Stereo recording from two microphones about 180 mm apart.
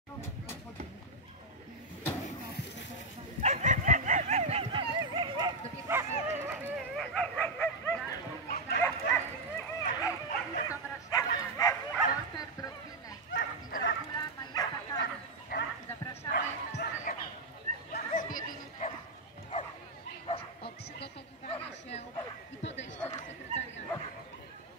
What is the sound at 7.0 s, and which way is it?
Dog, 5° left (ahead or behind).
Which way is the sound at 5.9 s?
15° right (ahead or behind).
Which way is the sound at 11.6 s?
20° left (ahead or behind).